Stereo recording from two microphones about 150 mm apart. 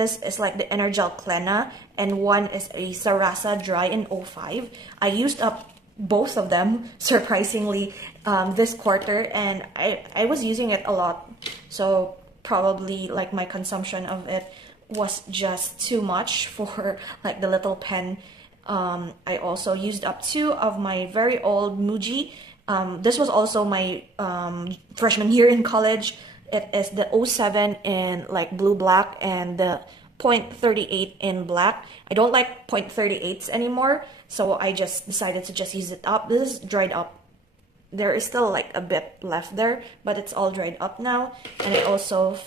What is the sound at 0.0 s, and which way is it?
A woman's voice, 25° right (ahead or behind).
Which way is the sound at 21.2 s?
30° right (ahead or behind).